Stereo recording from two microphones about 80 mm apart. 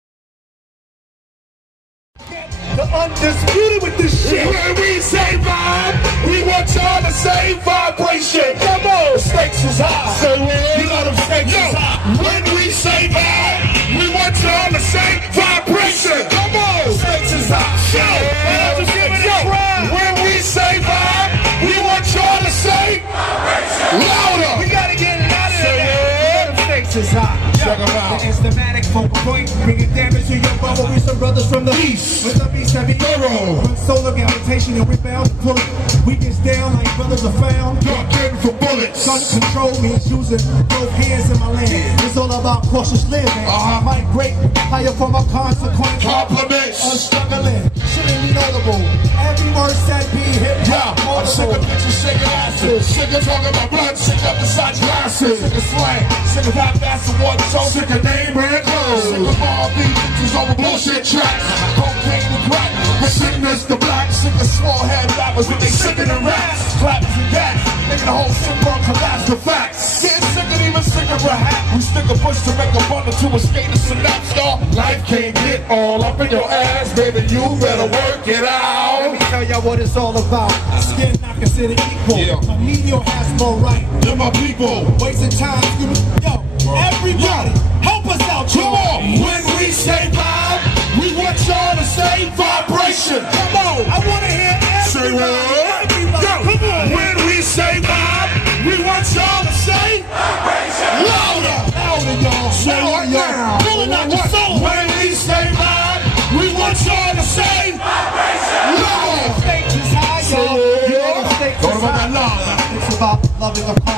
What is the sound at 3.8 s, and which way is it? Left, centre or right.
Music, right.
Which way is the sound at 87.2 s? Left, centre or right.
Right.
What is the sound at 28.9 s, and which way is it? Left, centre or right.
Speech, right.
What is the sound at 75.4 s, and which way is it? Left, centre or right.
Music, right.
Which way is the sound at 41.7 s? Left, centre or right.
Right.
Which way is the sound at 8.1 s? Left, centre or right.
Right.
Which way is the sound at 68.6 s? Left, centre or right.
Right.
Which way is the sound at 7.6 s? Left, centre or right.
Right.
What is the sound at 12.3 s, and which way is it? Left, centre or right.
Music, right.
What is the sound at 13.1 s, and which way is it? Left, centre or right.
Music, right.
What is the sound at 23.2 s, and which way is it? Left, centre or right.
Crowd, centre.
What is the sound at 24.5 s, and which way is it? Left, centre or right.
Music, right.